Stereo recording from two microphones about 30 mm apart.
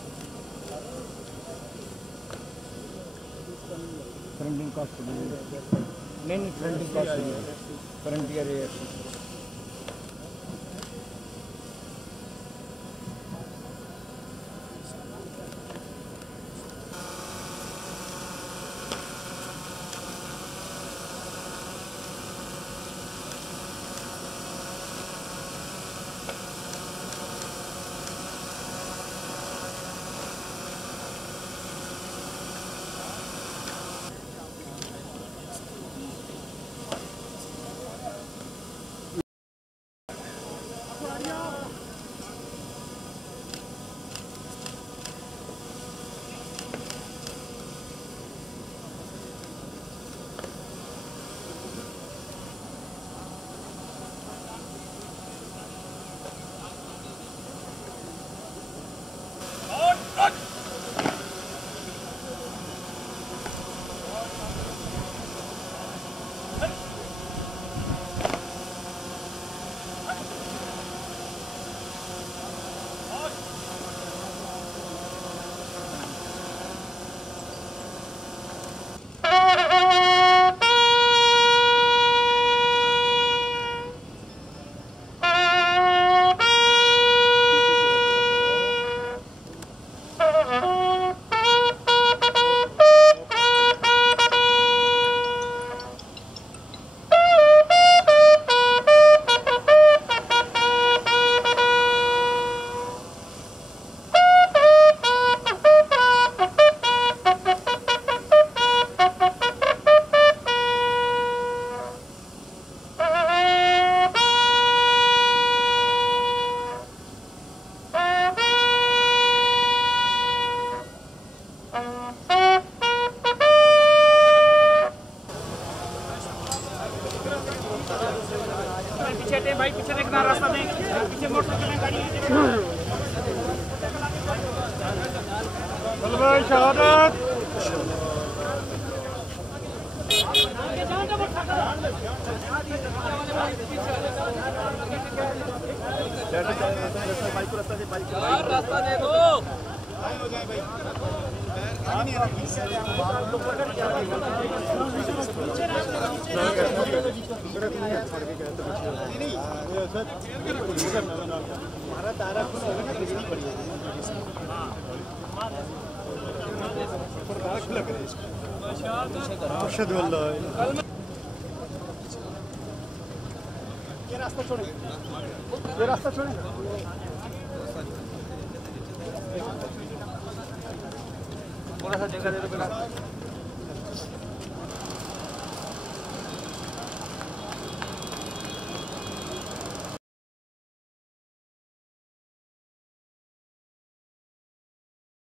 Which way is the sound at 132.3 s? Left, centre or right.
Right.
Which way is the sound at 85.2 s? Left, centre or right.
Centre.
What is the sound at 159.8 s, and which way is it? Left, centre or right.
Speech, right.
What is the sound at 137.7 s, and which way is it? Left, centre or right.
Vehicle, right.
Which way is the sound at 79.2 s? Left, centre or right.
Centre.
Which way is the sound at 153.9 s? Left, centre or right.
Centre.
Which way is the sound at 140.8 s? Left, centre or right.
Right.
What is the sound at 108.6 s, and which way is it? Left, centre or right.
Music, centre.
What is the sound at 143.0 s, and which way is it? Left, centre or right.
Speech, right.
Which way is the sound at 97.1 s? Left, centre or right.
Centre.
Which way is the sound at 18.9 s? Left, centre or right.
Centre.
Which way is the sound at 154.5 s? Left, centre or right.
Centre.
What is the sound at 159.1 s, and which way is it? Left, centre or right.
Speech, left.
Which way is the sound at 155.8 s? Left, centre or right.
Centre.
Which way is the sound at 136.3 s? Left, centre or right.
Right.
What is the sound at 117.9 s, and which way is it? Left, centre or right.
Music, centre.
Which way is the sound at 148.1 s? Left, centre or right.
Right.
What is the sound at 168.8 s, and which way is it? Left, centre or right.
Speech, centre.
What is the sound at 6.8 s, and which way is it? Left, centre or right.
Speech, centre.